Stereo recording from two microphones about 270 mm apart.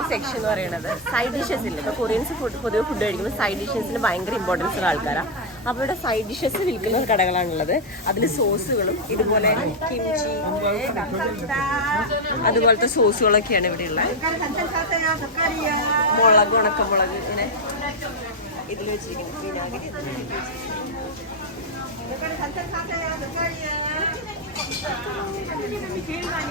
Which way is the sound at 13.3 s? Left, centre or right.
Left.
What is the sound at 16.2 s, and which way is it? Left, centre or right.
Speech, left.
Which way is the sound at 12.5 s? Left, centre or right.
Left.